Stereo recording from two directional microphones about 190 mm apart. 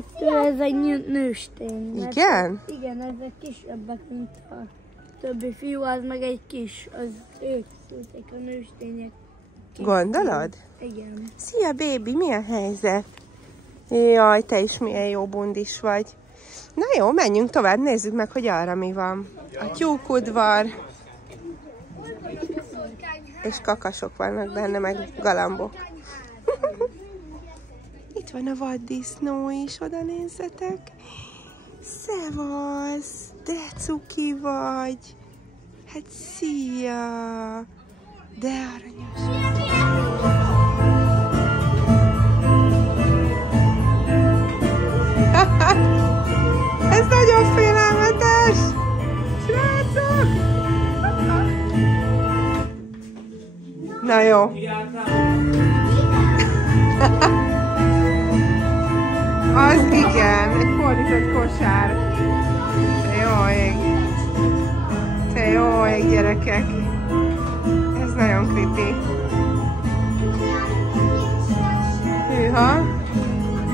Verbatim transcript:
Ez egy nőstény. Igen? Igen, ezek kisebbek, mint a többi fiú, az meg egy kis, az ők szülték a nőstények. Gondolod? Igen. Szia, bébi, mi a helyzet? Jaj, te is milyen jó bundis vagy. Na jó, menjünk tovább, nézzük meg, hogy arra mi van. A tyúkudvar. És kakasok vannak benne, meg galambok. Itt van a vaddisznó is, oda nézzetek. Szevasz, de cuki vagy. Hát szia, de aranyos. Ez nagyon félelmetes! Srácok! Na jó. Az igen, egy fordított kosár. Te jó ég. Te jó ég, gyerekek. Ez nagyon creepy. Hűha.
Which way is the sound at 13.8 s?
15° left (ahead or behind).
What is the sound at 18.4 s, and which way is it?
Speech, 10° left (ahead or behind).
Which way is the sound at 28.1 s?
5° left (ahead or behind).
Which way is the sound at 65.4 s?
5° left (ahead or behind).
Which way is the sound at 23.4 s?
15° left (ahead or behind).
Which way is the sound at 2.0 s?
15° left (ahead or behind).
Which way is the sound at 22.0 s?
55° left (ahead or behind).